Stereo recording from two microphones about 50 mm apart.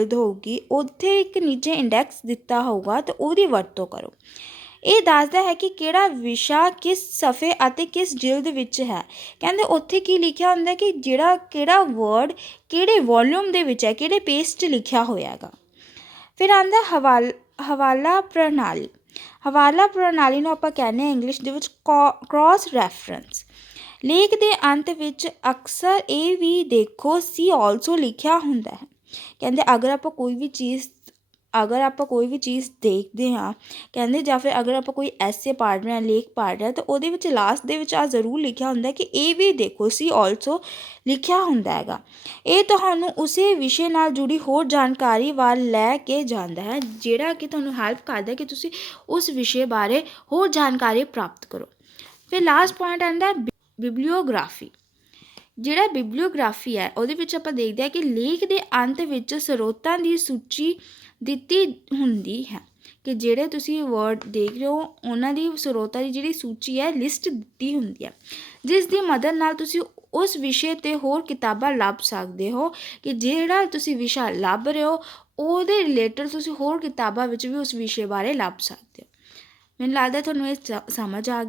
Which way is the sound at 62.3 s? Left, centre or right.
Left.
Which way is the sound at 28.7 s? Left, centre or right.
Left.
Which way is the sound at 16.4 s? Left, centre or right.
Left.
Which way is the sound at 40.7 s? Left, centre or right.
Left.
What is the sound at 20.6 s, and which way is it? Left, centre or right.
A woman's voice, left.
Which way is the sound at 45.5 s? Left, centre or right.
Left.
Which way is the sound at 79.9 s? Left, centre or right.
Left.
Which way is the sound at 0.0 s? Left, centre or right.
Left.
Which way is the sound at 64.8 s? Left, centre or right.
Centre.